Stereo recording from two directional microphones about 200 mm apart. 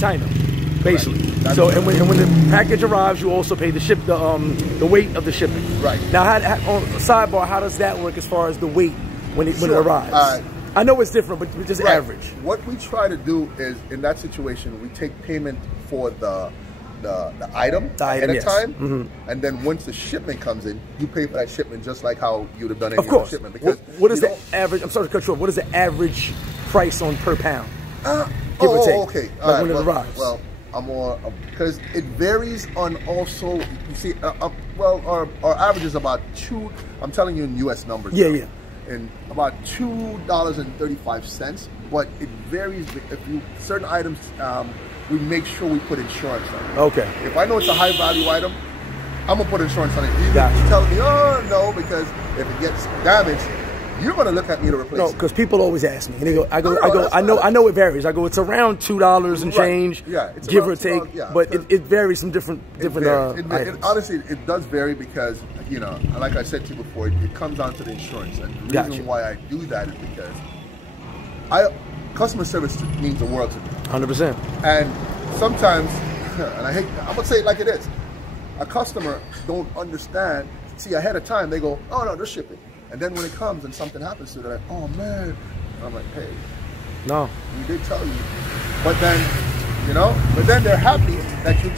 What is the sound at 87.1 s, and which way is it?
Speech, 10° right (ahead or behind).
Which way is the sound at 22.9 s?
10° right (ahead or behind).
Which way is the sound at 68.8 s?
5° right (ahead or behind).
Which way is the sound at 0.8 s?
5° right (ahead or behind).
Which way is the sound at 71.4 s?
15° right (ahead or behind).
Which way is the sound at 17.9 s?
10° right (ahead or behind).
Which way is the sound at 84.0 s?
20° right (ahead or behind).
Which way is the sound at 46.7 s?
15° right (ahead or behind).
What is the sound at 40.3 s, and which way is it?
Speech, 20° right (ahead or behind).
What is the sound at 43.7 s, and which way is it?
Speech, 10° right (ahead or behind).